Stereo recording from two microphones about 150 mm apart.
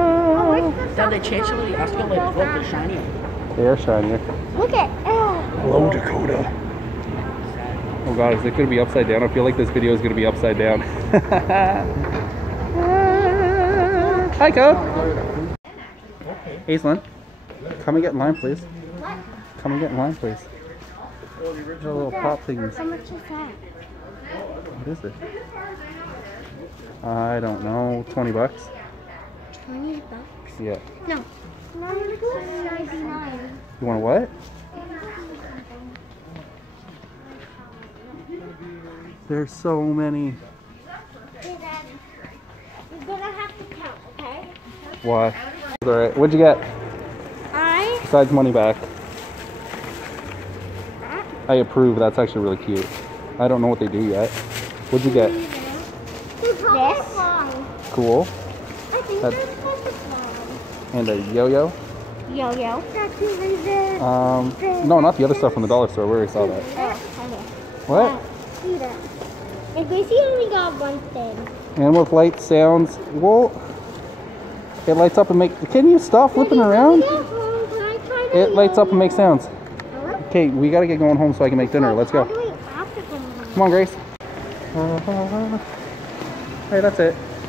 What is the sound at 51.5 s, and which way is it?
Speech, centre (ahead or behind).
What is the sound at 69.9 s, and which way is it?
A child's voice, 40° right (ahead or behind).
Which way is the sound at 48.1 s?
5° right (ahead or behind).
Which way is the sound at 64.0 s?
10° left (ahead or behind).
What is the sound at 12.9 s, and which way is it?
Music, 10° right (ahead or behind).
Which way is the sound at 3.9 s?
10° right (ahead or behind).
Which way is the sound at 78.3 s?
10° left (ahead or behind).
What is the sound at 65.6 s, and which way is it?
Speech, 5° left (ahead or behind).